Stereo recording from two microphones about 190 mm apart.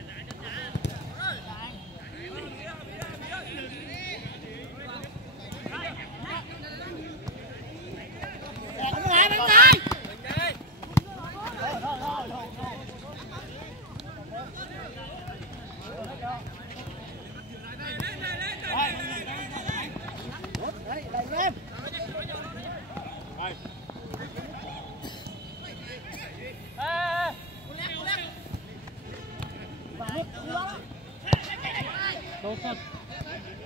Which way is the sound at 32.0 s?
25° right (ahead or behind).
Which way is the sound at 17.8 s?
55° right (ahead or behind).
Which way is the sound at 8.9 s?
40° right (ahead or behind).